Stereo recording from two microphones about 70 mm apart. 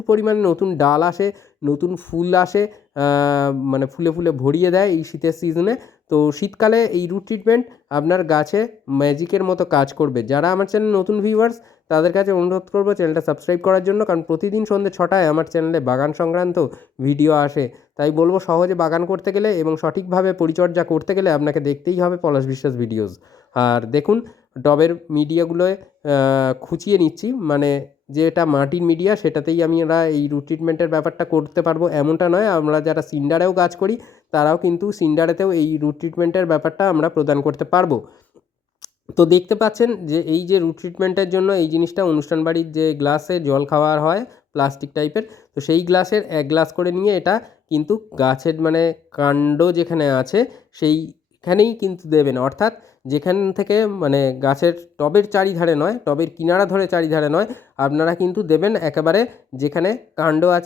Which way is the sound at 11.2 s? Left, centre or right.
Left.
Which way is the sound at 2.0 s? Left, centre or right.
Left.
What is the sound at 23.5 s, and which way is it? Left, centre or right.
Speech, left.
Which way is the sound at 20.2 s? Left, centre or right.
Left.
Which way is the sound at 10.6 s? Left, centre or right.
Left.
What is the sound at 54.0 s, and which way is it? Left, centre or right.
Speech, left.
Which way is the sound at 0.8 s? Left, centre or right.
Left.